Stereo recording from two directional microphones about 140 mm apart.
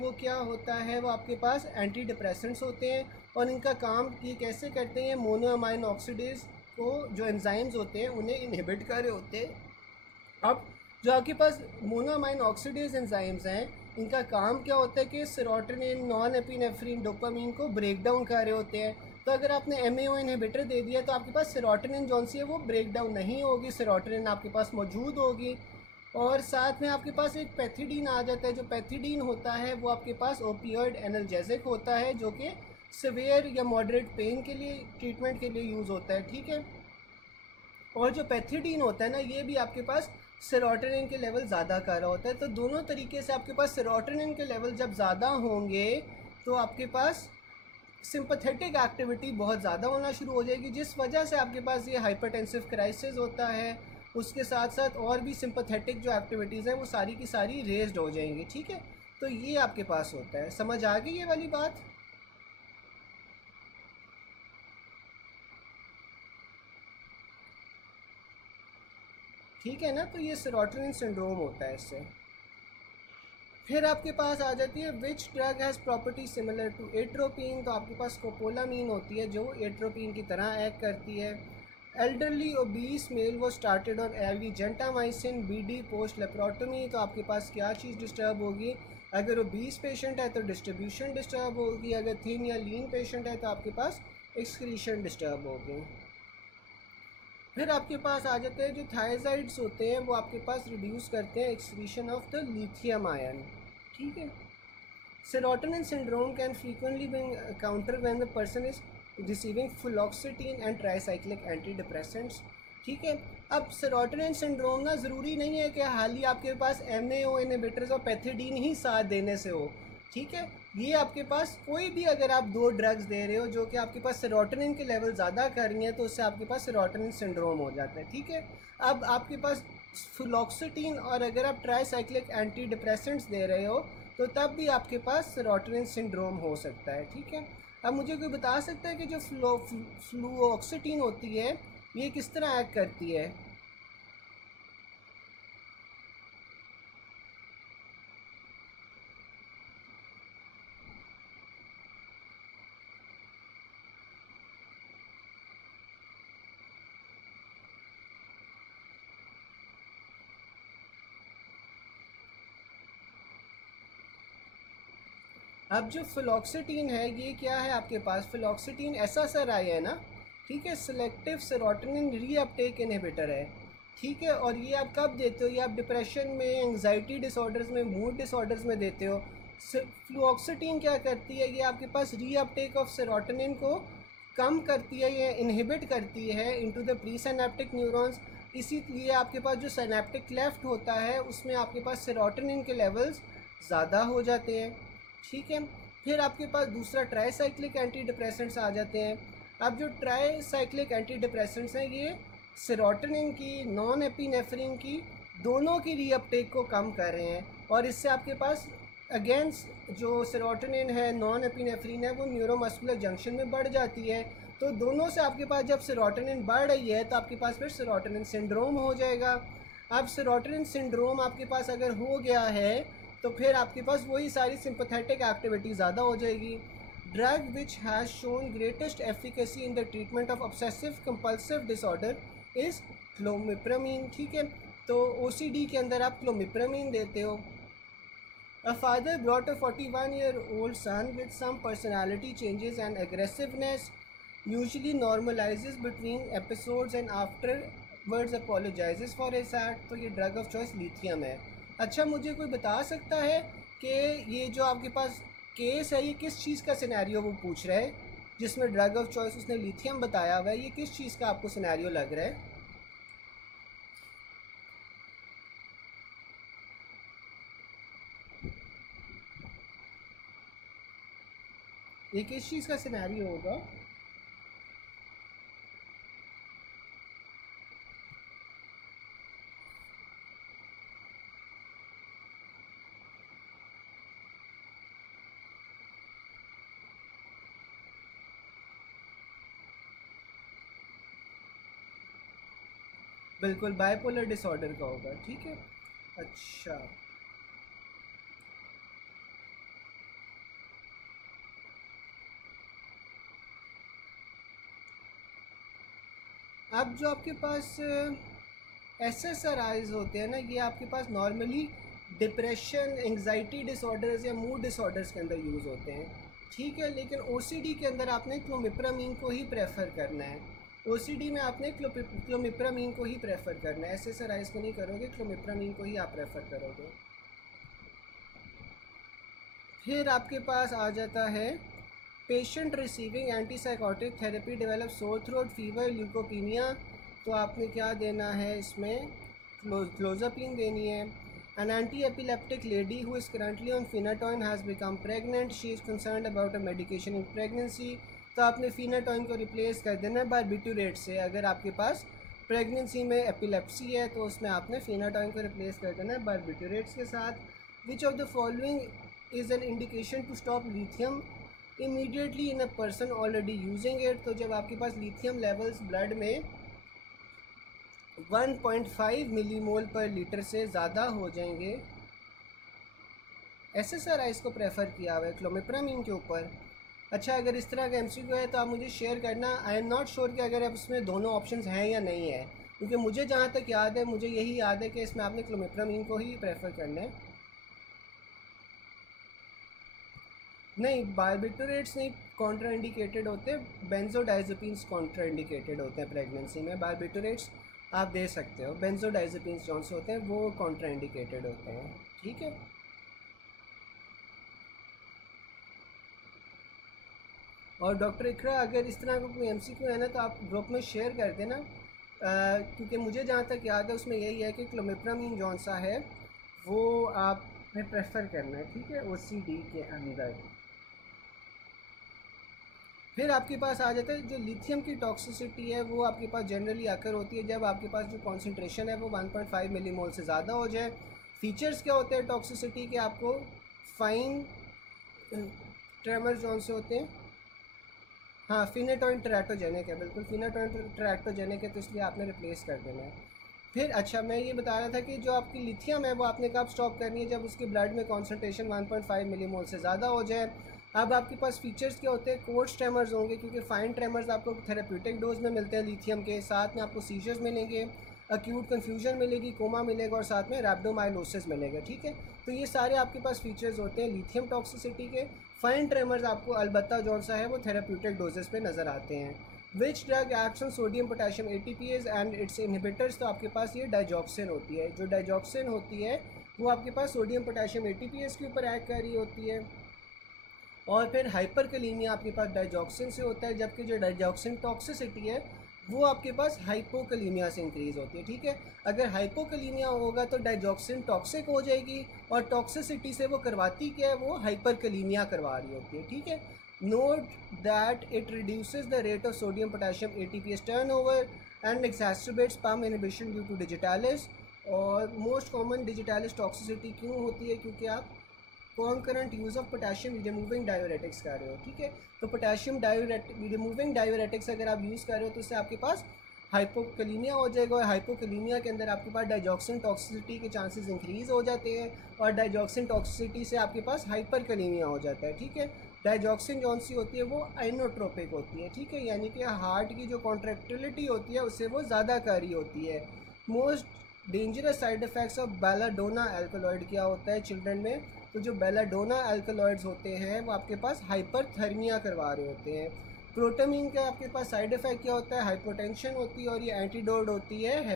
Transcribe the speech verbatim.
वो क्या होता है, वो आपके पास एंटी डिप्रेसेंट्स होते हैं और इनका काम ये कैसे करते हैं, मोनोअमाइन ऑक्सीडेज को जो एंजाइम्स होते हैं उन्हें इनहिबिट कर रहे होते हैं। अब जो आपके पास मोनोअमाइन ऑक्सीडेज एंजाइम्स हैं, इनका काम क्या होता है कि सेरोटोनिन, नॉन एपिनेफ्रिन, डोपामीन को ब्रेक डाउन कर रहे होते हैं। तो अगर आपने एम ए ओ इनहिबिटर दे दिया तो आपके पास सेरोटोनिन जौन सी है वो ब्रेक डाउन नहीं होगी, सेरोटोनिन आपके पास मौजूद होगी। और साथ में आपके पास एक पैथिडीन आ जाता है। जो पैथिडीन होता है वो आपके पास ओपियोइड एनाल्जेसिक होता है, जो कि सीवियर या मॉडरेट पेन के लिए ट्रीटमेंट के लिए यूज़ होता है, ठीक है। और जो पैथिडीन होता है ना, ये भी आपके पास सेरोटोनिन के लेवल ज़्यादा कर रहा होता है। तो दोनों तरीके से आपके पास सेरोटोनिन के लेवल जब ज़्यादा होंगे तो आपके पास सिंपैथेटिक एक्टिविटी बहुत ज़्यादा होना शुरू हो जाएगी, जिस वजह से आपके पास ये हाइपरटेंसिव क्राइसिस होता है। उसके साथ साथ और भी सिंपैथेटिक जो एक्टिविटीज़ हैं वो सारी की सारी रेज्ड हो जाएंगी, ठीक है। तो ये आपके पास होता है। समझ आ गई ये वाली बात? ठीक है ना। तो ये सेरोटोनिन सिंड्रोम होता है इससे। फिर आपके पास आ जाती है which drug has property similar to atropine. तो आपके पास स्कोपोलामीन होती है जो एट्रोपिन की तरह एक्ट करती है। एल्डरली ओबीस मेल वो started on AV gentamicin BD post laparotomy. तो आपके पास क्या चीज़ डिस्टर्ब होगी? अगर ओबीस पेशेंट है तो डिस्ट्रीब्यूशन डिस्टर्ब होगी, अगर थिन या लीन पेशेंट है तो आपके पास एक्सक्रीशन डिस्टर्ब होगी। फिर आपके पास आ जाते हैं जो थायराइड्स होते हैं वो आपके पास रिड्यूस करते हैं excretion of the lithium ion, ठीक है। Serotonin syndrome can frequently B encounter when the person is receiving फ्लोक्सिटिन and tricyclic anti depressants, ठीक है। अब सेरोटोनिन सिंड्रोम ना ज़रूरी नहीं है कि हाल ही आपके पास एम ए ओ इनहिबिटर्स और पैथिडीन ही साथ देने से हो, ठीक है। ये आपके पास कोई भी अगर आप दो ड्रग्स दे रहे हो जो कि आपके पास सेरोटोनिन के लेवल ज़्यादा कर रही हैं तो उससे आपके पास सेरोटोनिन सिंड्रोम हो जाता है, ठीक है। अब आपके पास फ्लोक्सिटिन और अगर आप ट्राइसाइक्लिक एंटी डिप्रेसेंट्स दे रहे हो तो तब भी आपके पास सेरोटोनिन सिंड्रोम हो सकता है, ठीक है। अब मुझे कोई बता सकता है कि जो फ्लो फ्लूऑक्सिटिन होती है ये किस तरह एक्ट करती है? अब जो फ्लोक्सिटिन है ये क्या है आपके पास? फ्लोक्सिटिन ऐसा सर आया है ना, ठीक है, सिलेक्टिव सेरोटोनिन रीअपटेक इनहिबिटर है, ठीक है। और ये आप कब देते हो? ये आप डिप्रेशन में, एंग्जाइटी डिसऑर्डर्स में, मूड डिसऑर्डर्स में देते हो। फ्लोक्सिटिन क्या करती है? ये आपके पास रीअपटेक ऑफ सेरोटोनिन को कम करती है, ये इनहिबिट करती है into the pre synaptic neurons. इसीलिए आपके पास जो सिनेप्टिक क्लेफ्ट होता है उसमें आपके पास सेरोटोनिन के लेवल्स ज़्यादा हो जाते हैं, ठीक है। फिर आपके पास दूसरा ट्राइसाइक्लिक एंटी डिप्रेसेंट्स आ जाते हैं। अब जो ट्राइसाइक्लिक एंटी डिप्रेसेंट्स हैं ये सेरोटोनिन की, नॉन एपिनेफ्रिन की, दोनों की रीअपटेक को कम कर रहे हैं और इससे आपके पास अगेंस्ट जो सेरोटोनिन है, नॉन एपिनेफ्रिन है, वो न्यूरोमस्कुलर जंक्शन में बढ़ जाती है। तो दोनों से आपके पास जब सेरोटोनिन बढ़ रही है तो आपके पास फिर सेरोटोनिन सिंड्रोम हो जाएगा। अब सेरोटोनिन सिंड्रोम आपके पास अगर हो गया है तो फिर आपके पास वही सारी सिंपैथेटिक एक्टिविटी ज़्यादा हो जाएगी। Drug which has shown greatest efficacy in the treatment of obsessive compulsive disorder is क्लोमिप्रामीन, ठीक है। तो ओसीडी के अंदर आप क्लोमिप्रामीन देते हो। A father brought a forty one year old son with some personality changes and aggressiveness usually नॉर्मलाइजेस between episodes and after words अपोलोजाइजेस for his act. तो ये ड्रग ऑफ चॉइस लिथियम है। अच्छा, मुझे कोई बता सकता है कि ये जो आपके पास केस है ये किस चीज़ का सिनेरियो वो पूछ रहा है जिसमें ड्रग ऑफ चॉइस उसने लिथियम बताया हुआ है? ये किस चीज़ का आपको सिनेरियो लग रहा है? ये किस चीज़ का सिनेरियो होगा? बिल्कुल बाइपोलर डिसऑर्डर का होगा, ठीक है। अच्छा अब जो आपके पास एस एस आर आईज होते हैं ना, ये आपके पास नॉर्मली डिप्रेशन, एंग्जाइटी डिसऑर्डर्स या मूड डिसऑर्डर्स के अंदर यूज़ होते हैं, ठीक है। लेकिन ओ सी डी के अंदर आपने क्लोमिप्रामीन को ही प्रेफर करना है। ओ सी डी में आपने क्लोमिप्रामीन को ही प्रेफर करना है, एस एस आर आईज को नहीं करोगे, क्लोमिप्रामीन को ही आप प्रेफर करोगे। फिर आपके पास आ जाता है patient receiving antipsychotic therapy develop sore throat, fever, leucopenia, तो आपने क्या देना है इसमें, क्लोजापिन देनी है। An anti-epileptic lady who is currently on phenytoin has become pregnant. She is concerned about a medication in pregnancy. तो आपने phenytoin को रिप्लेस कर देना है बारबिटूरेट से। अगर आपके पास प्रेगनेंसी में एपिलेप्सी है तो उसमें आपने phenytoin को रिप्लेस कर देना है बारबिटूरेट्स के साथ। Which of the following is an indication to stop lithium immediately in a person already using it? तो जब आपके पास लिथियम लेवल्स ब्लड में वन पॉइंट फाइव मिलीमोल पर लीटर से ज़्यादा हो जाएंगे, एस एस आर आईज को प्रेफर किया हुआ है क्लोमिप्रामीन के ऊपर। अच्छा अगर इस तरह का एम सी क्यू है तो आप मुझे शेयर करना। आई एम नॉट श्योर कि अगर आप इसमें दोनों ऑप्शंस हैं या नहीं है, क्योंकि मुझे जहाँ तक याद है, मुझे यही याद है कि इसमें आपने क्लोमिप्रामीन को ही प्रेफर करना है। नहीं, बारबिटूरेट्स नहीं कॉन्ट्रा इंडिकेटेड होते, बेंजोडाइज़ेपिन्स कॉन्ट्रा इंडिकेटेड होते हैं प्रेगनेंसी में। बारबिटूरेट्स आप दे सकते हो, बेंजोडाइज़ेपिन्स जौन से होते हैं वो कॉन्ट्रा इंडिकेटेड होते हैं, ठीक है। और डॉक्टर इकरा अगर इस तरह का कोई एमसीक्यू है ना तो आप ग्रुप में शेयर कर देना, क्योंकि मुझे जहाँ तक याद है उसमें यही है कि क्लोमिप्रामीन जौन सा है वो आपने प्रेफर करना है, ठीक है, ओसीडी के अंदर। फिर आपके पास आ जाता है जो लिथियम की टॉक्सिसिटी है, वो आपके पास जनरली आकर होती है जब आपके पास जो कॉन्सेंट्रेशन है वो वन पॉइंट फाइव मिलीमोल से ज़्यादा हो जाए। फीचर्स क्या होते हैं टॉक्सिसिटी के, आपको फाइन ट्रेमर जौन से होते हैं, हाँ फिनेटोइन टेराटोजेनिक है, बिल्कुल फिनेटोइन टेराटोजेनिक है, तो इसलिए आपने रिप्लेस कर देना है। फिर अच्छा मैं ये बता रहा था कि जो आपकी लिथियम है वो आपने कब स्टॉप करनी है, जब उसके ब्लड में concentration one point five millimole से ज़्यादा हो जाए। अब आपके पास फीचर्स क्या होते हैं, कोर्स ट्रेमर्स होंगे, क्योंकि फाइन ट्रेमर्स आपको थेरेप्यूटिक डोज में मिलते हैं लिथियम के, साथ में आपको सीजर्स मिलेंगे, अक्यूट कन्फ्यूजन मिलेगी, कोमा मिलेगा और साथ में रैप्डोमाइलोसिस मिलेगा, ठीक है। तो ये सारे आपके पास फीचर्स होते हैं लिथियम टॉक्सिसिटी के। फाइन ट्रेमर्स आपको अलबत्ता जौन सा है वो थेरेप्यूटिक डोजेस पे नज़र आते हैं। Which drug acts on sodium potassium A T P as and it's inhibitors, तो आपके पास ये डाइजॉक्सिन होती है। जो डाइजॉक्सिन होती है वो आपके पास sodium potassium A T P as के ऊपर एक्ट कर रही होती है। और फिर हाइपरकलीमिया आपके पास डाइजॉक्सिन से होता है, जबकि जो डाइजॉक्सिन टॉक्सिसिटी है वो आपके पास हाइपोकलीमिया से इंक्रीज़ होती है, ठीक है। अगर हाइपोकलीमिया होगा तो डाइजॉक्सिन टॉक्सिक हो जाएगी, और टॉक्सिसिटी से वो करवाती क्या है, वो हाइपरकलीमिया करवा रही होती है, ठीक है। Note that it reduces the rate of sodium potassium A T P S turnover and एक्सैस्टरबेट्स pump inhibition due to digitalis. और मोस्ट कॉमन डिजिटालिस टॉक्सिसिटी क्यों होती है, क्योंकि आप concurrent use of potassium removing diuretics कर रहे हो, ठीक है। तो पोटेशियम डायूरेटिक रिमूविंग डायूरेटिक्स अगर आप यूज़ कर रहे हो तो उससे आपके पास हाइपोकलीमिया हो जाएगा, और हाइपोकलीमिया के अंदर आपके पास डाइजॉक्सिन टॉक्सिसिटी के चांसेस इंक्रीज़ हो जाते हैं, और डाइजॉक्सिन टॉक्सिसिटी से आपके पास हाइपरकलीमिया हो जाता है, ठीक है। डाइजॉक्सिन जौन सी होती है वो आइनोट्रोपिक होती है, ठीक है, यानी कि हार्ट की जो कॉन्ट्रैक्टिलिटी होती है उससे वो ज़्यादा कर रही होती है। Most dangerous side effects of belladonna alkaloid क्या होता है चिल्ड्रन में, तो जो बेलाडोना एल्कलॉइड्स होते हैं वो आपके पास हाइपरथर्मिया करवा रहे होते हैं। प्रोटामीन का आपके पास साइड इफ़ेक्ट क्या होता है, हाइपोटेंशन होती है, और ये एंटीडोट होती है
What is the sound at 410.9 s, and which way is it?
Speech, 30° left (ahead or behind).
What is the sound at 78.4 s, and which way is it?
Speech, 55° left (ahead or behind).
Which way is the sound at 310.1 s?
35° left (ahead or behind).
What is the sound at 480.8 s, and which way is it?
Speech, 35° left (ahead or behind).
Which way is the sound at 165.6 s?
35° left (ahead or behind).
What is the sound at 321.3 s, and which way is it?
Speech, 30° left (ahead or behind).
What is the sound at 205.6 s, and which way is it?
Speech, 30° left (ahead or behind).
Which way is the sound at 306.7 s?
35° left (ahead or behind).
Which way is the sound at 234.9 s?
30° left (ahead or behind).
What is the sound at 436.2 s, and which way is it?
Speech, 45° left (ahead or behind).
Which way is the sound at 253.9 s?
30° left (ahead or behind).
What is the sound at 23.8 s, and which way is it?
Speech, 35° left (ahead or behind).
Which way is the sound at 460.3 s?
35° left (ahead or behind).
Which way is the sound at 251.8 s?
30° left (ahead or behind).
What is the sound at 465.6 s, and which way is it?
Speech, 30° left (ahead or behind).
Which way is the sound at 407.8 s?
40° left (ahead or behind).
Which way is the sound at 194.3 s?
30° left (ahead or behind).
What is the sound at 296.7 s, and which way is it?
Speech, 40° left (ahead or behind).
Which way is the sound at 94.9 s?
35° left (ahead or behind).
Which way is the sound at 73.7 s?
25° left (ahead or behind).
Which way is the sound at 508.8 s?
35° left (ahead or behind).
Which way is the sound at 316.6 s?
30° left (ahead or behind).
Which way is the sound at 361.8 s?
30° left (ahead or behind).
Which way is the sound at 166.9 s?
30° left (ahead or behind).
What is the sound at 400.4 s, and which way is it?
Speech, 50° left (ahead or behind).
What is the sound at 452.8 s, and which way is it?
Speech, 40° left (ahead or behind).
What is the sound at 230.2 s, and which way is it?
Speech, 40° left (ahead or behind).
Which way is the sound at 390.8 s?
35° left (ahead or behind).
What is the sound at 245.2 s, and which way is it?
Speech, 30° left (ahead or behind).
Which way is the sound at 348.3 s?
30° left (ahead or behind).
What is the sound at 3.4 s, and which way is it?
Speech, 35° left (ahead or behind).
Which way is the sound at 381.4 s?
30° left (ahead or behind).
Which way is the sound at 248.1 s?
35° left (ahead or behind).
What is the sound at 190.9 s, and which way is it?
Speech, 30° left (ahead or behind).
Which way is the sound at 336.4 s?
30° left (ahead or behind).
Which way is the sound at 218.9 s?
30° left (ahead or behind).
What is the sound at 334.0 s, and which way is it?
Speech, 30° left (ahead or behind).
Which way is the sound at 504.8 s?
40° left (ahead or behind).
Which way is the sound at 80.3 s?
30° left (ahead or behind).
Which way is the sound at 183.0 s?
40° left (ahead or behind).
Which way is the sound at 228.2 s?
45° left (ahead or behind).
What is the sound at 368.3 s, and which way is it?
Speech, 30° left (ahead or behind).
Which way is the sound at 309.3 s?
30° left (ahead or behind).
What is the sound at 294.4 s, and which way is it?
Speech, 45° left (ahead or behind).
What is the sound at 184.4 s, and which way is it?
A woman's voice, 30° left (ahead or behind).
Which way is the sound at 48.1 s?
35° left (ahead or behind).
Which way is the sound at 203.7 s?
50° left (ahead or behind).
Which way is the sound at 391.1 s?
45° left (ahead or behind).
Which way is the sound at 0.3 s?
30° left (ahead or behind).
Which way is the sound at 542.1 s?
45° left (ahead or behind).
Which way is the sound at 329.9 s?
30° left (ahead or behind).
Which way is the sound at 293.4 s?
30° left (ahead or behind).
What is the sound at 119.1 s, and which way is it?
A woman's voice, 30° left (ahead or behind).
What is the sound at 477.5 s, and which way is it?
Speech, 25° left (ahead or behind).